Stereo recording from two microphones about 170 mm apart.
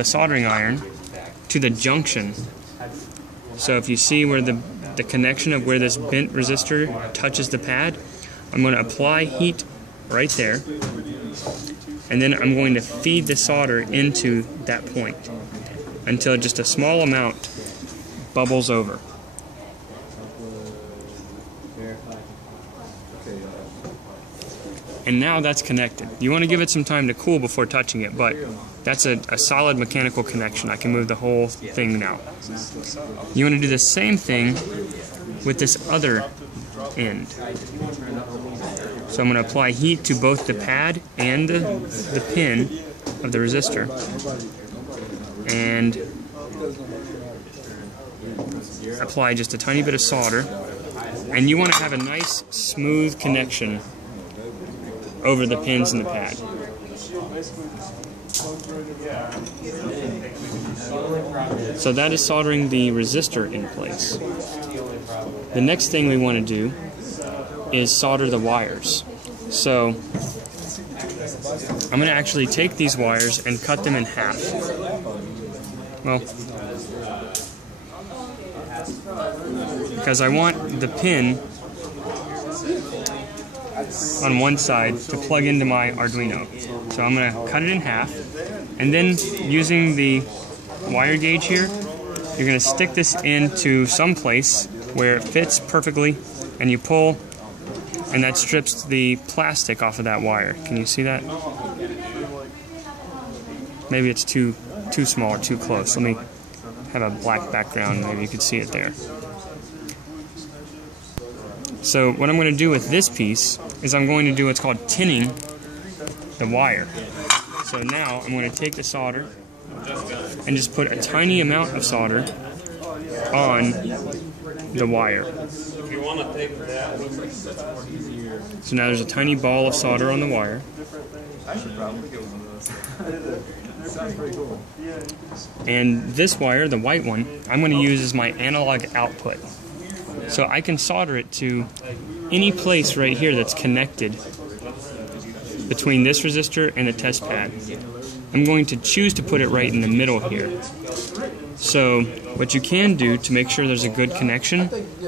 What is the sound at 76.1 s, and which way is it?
Speech, 65° right (ahead or behind).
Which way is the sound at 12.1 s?
60° right (ahead or behind).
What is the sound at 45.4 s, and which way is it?
Speech, 60° right (ahead or behind).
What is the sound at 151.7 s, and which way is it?
Speech, 50° right (ahead or behind).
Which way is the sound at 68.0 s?
40° right (ahead or behind).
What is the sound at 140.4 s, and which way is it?
Speech, 60° right (ahead or behind).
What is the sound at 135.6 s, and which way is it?
Speech, 50° right (ahead or behind).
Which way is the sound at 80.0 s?
60° right (ahead or behind).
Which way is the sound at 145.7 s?
50° right (ahead or behind).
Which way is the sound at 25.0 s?
45° right (ahead or behind).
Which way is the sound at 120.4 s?
50° right (ahead or behind).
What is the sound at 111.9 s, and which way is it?
Speech, 50° right (ahead or behind).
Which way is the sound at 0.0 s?
60° right (ahead or behind).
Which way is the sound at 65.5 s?
40° right (ahead or behind).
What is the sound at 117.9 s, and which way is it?
Speech, 55° right (ahead or behind).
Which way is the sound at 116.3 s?
65° right (ahead or behind).